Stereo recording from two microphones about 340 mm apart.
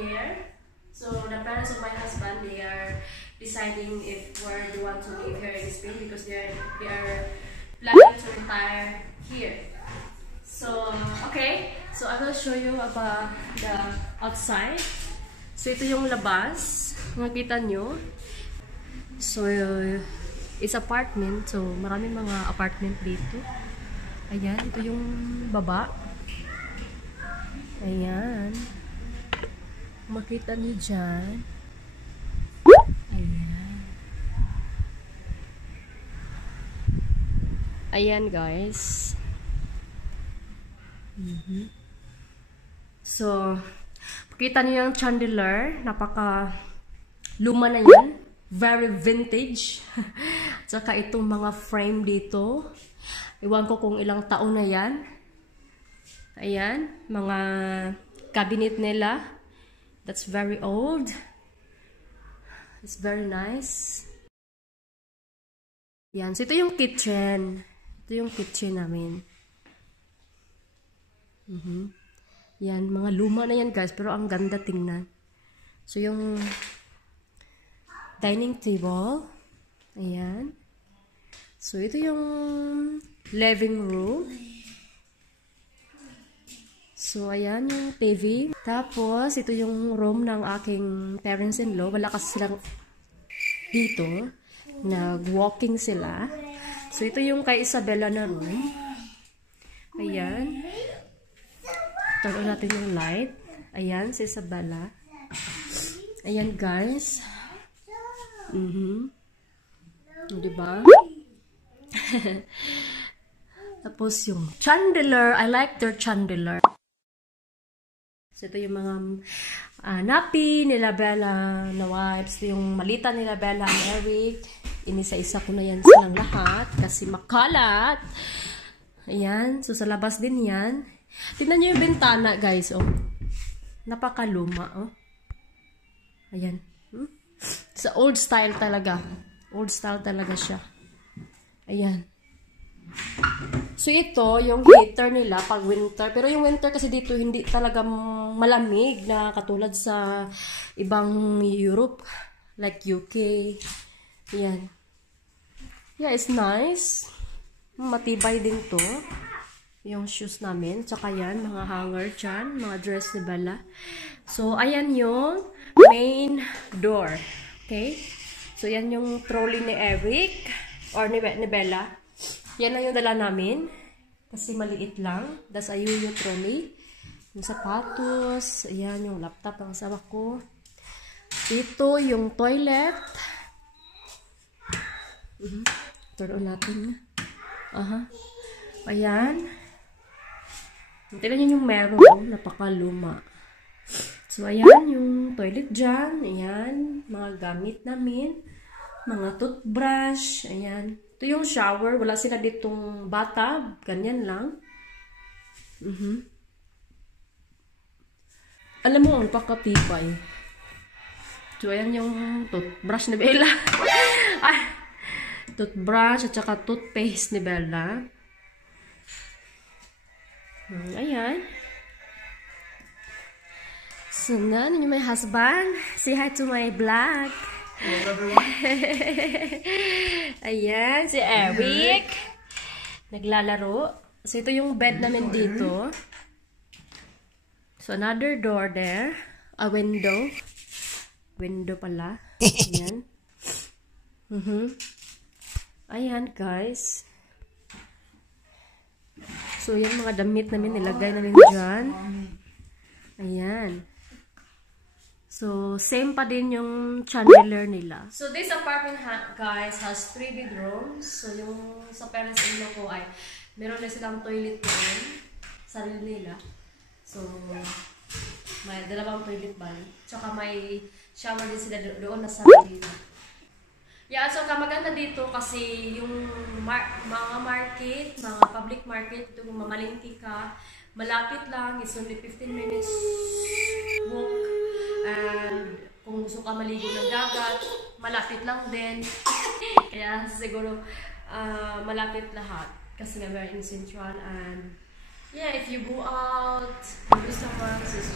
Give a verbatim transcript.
here. So the parents of my husband, they are deciding if where they want to live here in Spain because they are they are planning to retire here. So okay, so I will show you about the outside. So ito yung labas, makita nyo. So it's apartment. So maraming mga apartment dito. Ayan, ito yung baba. Ayan. Makita niyo dyan. Ayan. Ayan guys. Mm-hmm. So, makita niyo yung chandelier. Napaka luma na yan. Very vintage. At saka itong mga frame dito. Iwan ko kung ilang taon na yan. Ayan. Mga cabinet nila. That's very old. It's very nice. Yan. So, ito yung kitchen. Ito yung kitchen namin. Mm-hmm. Yan. Mga luma na yan, guys. Pero ang ganda tingnan. So, yung dining table. Ayan. So, ito yung living room. So, ayan yung T V. Tapos, ito yung room ng aking parents-in-law. Wala kasi silang dito. Nag-walking sila. So, ito yung kay Isabella na room. Ayan. Turn natin yung light. Ayan, si Isabella. Ayan, guys. Mm-hmm. Diba? Tapos yung chandelier. I like their chandelier. So, ito yung mga uh, napi nila Bella na wipes. Ito yung malita nila Bella and Eric. Inisa-isa ko na yan silang lahat kasi makalat. Ayan. So, sa labas din yan. Tingnan nyo yung bintana, guys. Oh. Napakaluma. Oh. Ayan. Hmm? Sa old style talaga. Old style talaga siya. Ayan. So, ito, yung heater nila pag winter. Pero yung winter kasi dito, hindi talaga malamig na katulad sa ibang Europe. Like U K. Yan. Yeah, it's nice. Matibay din to. Yung shoes namin. Tsaka yan, mga hanger dyan. Mga dress ni Bella. So, ayan yung main door. Okay? So, yan yung trolley ni Eric. Or ni, ni Bella. Yan lang yung dala namin. Kasi maliit lang. Das ayuyo trolley. Yung sapatos. Ayan yung laptop ng asawa ko. Ito yung toilet. Uh-huh. Turn on natin. Aha. Uh-huh. Ayan. Tignan nyo yung meron. Napakaluma. So, ayan yung toilet dyan. Ayan. Mga gamit namin. Mga toothbrush. Ayan. Ito yung shower. Wala sila ditong bathtub. Ganyan lang. Uh-huh. Alam mo, ang pakatipay. So, ayan yung toothbrush ni Bella. Ay, toothbrush at saka toothpaste ni Bella. Ayan. So, na, yun yung my husband. Say hi to my vlog. Hello everyone. Ayan, si Eric. Naglalaro. So, ito yung bed namin dito. So, another door there. A window. Window pala. Ayan. Mm-hmm. Ayan, guys. So, yan mga damit namin. Nilagay namin dyan. Ayan. So, same pa din yung chandelier nila. So, this apartment, ha guys, has three bedrooms. So, yung sa parents-in-law ko ay meron na silang toilet doon. Sarili nila. So, may dalawang toilet bali. Tsaka may shower din sila do doon na sa sarili. Yeah, so maganda dito kasi yung mar mga market, mga public market, ito kung mamalingki ka, malapit lang, it's only fifteen minutes walk. And kung gusto ka maligo ng dagat, malapit lang din. Kaya siguro uh, malapit lahat. Kasi nga we're in Central and yeah, if you go out, do some work,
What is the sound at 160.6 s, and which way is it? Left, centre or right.
A woman's voice, centre.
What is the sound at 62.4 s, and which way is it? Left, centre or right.
Speech, centre.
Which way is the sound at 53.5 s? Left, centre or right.
Centre.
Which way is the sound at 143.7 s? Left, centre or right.
Centre.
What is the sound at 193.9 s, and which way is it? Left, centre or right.
Plop, centre.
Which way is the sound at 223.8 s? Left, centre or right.
Centre.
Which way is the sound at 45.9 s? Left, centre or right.
Centre.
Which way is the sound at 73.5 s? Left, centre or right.
Centre.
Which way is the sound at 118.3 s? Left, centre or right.
Centre.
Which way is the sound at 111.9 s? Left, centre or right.
Centre.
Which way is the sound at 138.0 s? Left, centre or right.
Centre.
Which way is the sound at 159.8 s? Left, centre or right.
Centre.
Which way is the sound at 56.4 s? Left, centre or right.
Centre.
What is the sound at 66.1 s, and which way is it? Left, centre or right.
A woman's voice, centre.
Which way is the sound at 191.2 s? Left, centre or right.
Centre.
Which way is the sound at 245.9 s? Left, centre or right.
Centre.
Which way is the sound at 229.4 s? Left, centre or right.
Centre.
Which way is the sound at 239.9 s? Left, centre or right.
Centre.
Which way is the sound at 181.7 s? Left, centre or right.
Centre.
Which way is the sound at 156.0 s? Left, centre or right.
Centre.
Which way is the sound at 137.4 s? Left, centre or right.
Centre.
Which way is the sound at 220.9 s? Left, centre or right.
Centre.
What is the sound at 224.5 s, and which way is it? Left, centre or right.
A woman's voice, centre.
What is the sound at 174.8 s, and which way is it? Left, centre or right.
Speech, centre.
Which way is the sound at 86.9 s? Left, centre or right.
Centre.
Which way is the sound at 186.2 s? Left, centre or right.
Centre.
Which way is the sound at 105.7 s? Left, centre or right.
Centre.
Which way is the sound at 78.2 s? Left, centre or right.
Centre.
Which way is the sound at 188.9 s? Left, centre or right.
Centre.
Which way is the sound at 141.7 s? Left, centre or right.
Centre.